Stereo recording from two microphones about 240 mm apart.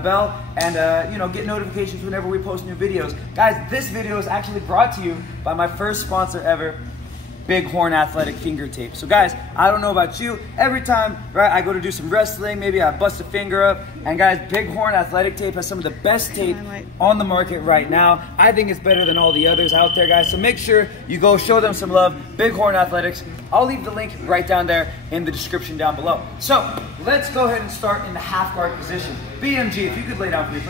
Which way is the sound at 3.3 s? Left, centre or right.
Centre.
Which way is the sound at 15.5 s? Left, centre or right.
Left.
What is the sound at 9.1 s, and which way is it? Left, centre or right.
A man's voice, centre.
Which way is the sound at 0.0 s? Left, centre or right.
Centre.